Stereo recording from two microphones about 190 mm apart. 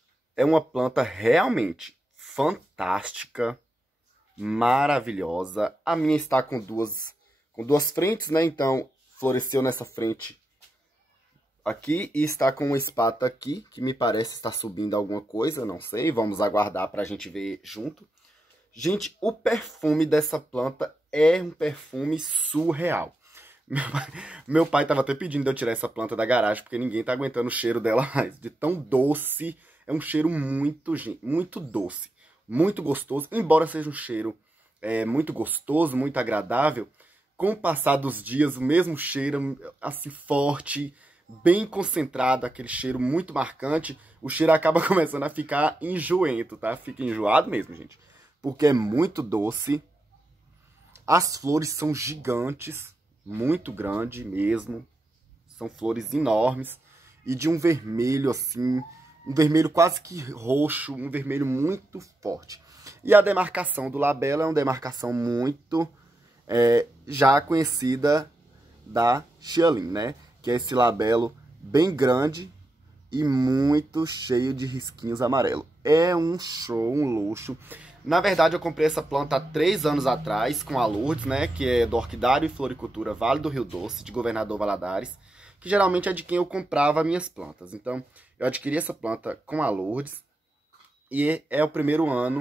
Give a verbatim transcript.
É uma planta realmente fantástica, maravilhosa. A minha está com duas, com duas frentes, né? Então, floresceu nessa frente aqui e está com uma espata aqui, que me parece estar subindo alguma coisa, não sei. Vamos aguardar para a gente ver junto. Gente, o perfume dessa planta é um perfume surreal. Meu pai, meu pai tava até pedindo eu tirar essa planta da garagem, porque ninguém tá aguentando o cheiro dela mais. De tão doce, é um cheiro muito, muito doce, muito gostoso. Embora seja um cheiro é, muito gostoso, muito agradável, com o passar dos dias, o mesmo cheiro, assim, forte, bem concentrado, aquele cheiro muito marcante, o cheiro acaba começando a ficar enjoento, tá? Fica enjoado mesmo, gente, porque é muito doce. As flores são gigantes, muito grande mesmo, são flores enormes e de um vermelho assim, um vermelho quase que roxo, um vermelho muito forte. E a demarcação do labelo é uma demarcação muito é, já conhecida da Xiaolin, né? Que é esse labelo bem grande e muito cheio de risquinhos amarelos. É um show, um luxo. Na verdade, eu comprei essa planta há três anos atrás com a Lourdes, né? Que é do Orquidário e Floricultura Vale do Rio Doce, de Governador Valadares, que geralmente é de quem eu comprava minhas plantas. Então, eu adquiri essa planta com a Lourdes e é o primeiro ano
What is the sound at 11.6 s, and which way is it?
Speech, 10° left (ahead or behind).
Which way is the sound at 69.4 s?
20° right (ahead or behind).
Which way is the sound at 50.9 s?
15° right (ahead or behind).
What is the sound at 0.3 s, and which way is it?
Speech, 5° right (ahead or behind).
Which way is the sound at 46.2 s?
5° right (ahead or behind).